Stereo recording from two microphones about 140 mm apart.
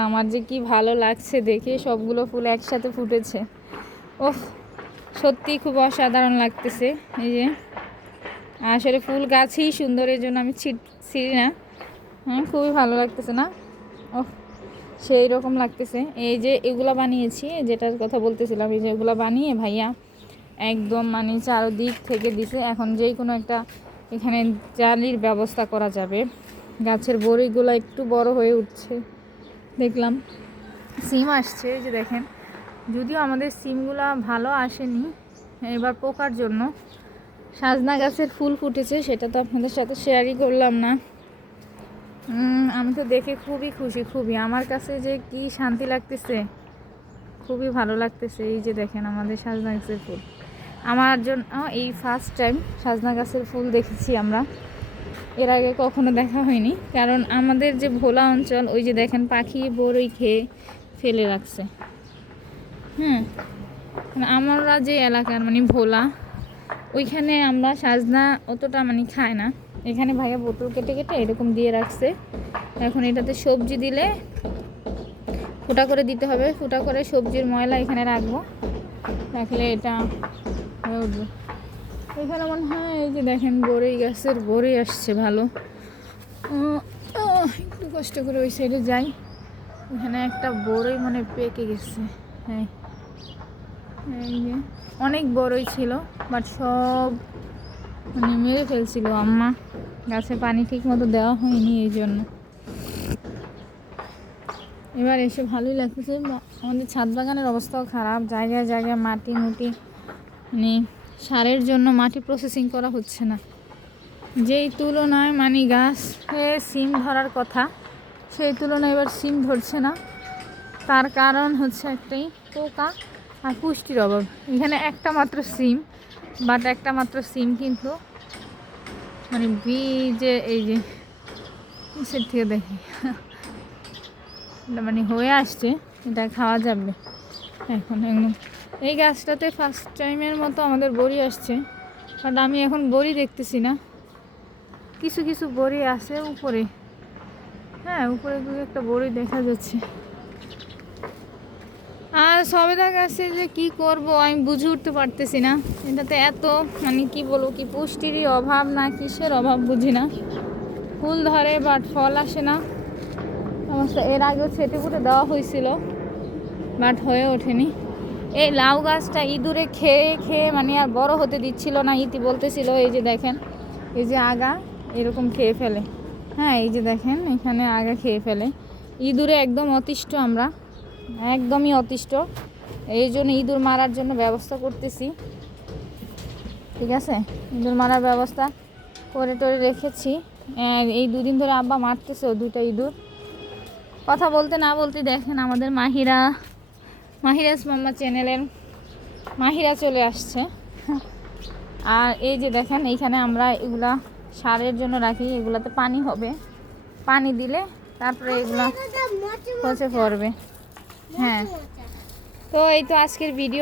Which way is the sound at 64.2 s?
65° left (ahead or behind).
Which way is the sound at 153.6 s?
65° left (ahead or behind).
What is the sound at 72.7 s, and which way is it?
Speech, 90° left.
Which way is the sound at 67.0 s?
90° left.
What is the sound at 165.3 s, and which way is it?
Speech, 45° left (ahead or behind).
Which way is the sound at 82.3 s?
20° left (ahead or behind).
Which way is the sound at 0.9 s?
55° left (ahead or behind).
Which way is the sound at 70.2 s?
25° left (ahead or behind).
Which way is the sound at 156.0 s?
75° left (ahead or behind).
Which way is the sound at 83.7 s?
70° left (ahead or behind).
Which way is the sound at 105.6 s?
30° left (ahead or behind).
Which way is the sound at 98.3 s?
30° left (ahead or behind).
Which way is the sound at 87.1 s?
20° left (ahead or behind).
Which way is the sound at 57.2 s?
90° left.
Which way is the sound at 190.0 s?
35° left (ahead or behind).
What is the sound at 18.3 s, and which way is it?
A woman's voice, 35° left (ahead or behind).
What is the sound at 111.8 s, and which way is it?
Speech, 90° left.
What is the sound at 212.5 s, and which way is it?
A woman's voice, 45° left (ahead or behind).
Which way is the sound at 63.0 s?
45° left (ahead or behind).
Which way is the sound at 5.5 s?
50° left (ahead or behind).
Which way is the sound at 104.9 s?
80° left.